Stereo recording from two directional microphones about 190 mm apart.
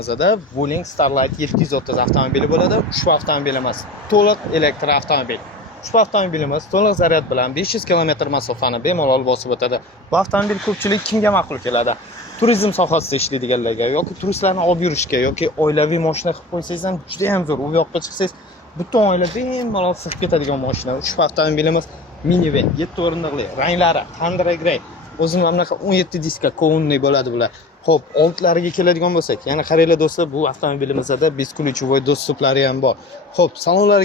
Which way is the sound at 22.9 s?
25° left (ahead or behind).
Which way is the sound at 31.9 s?
55° left (ahead or behind).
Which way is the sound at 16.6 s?
25° left (ahead or behind).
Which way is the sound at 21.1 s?
60° left (ahead or behind).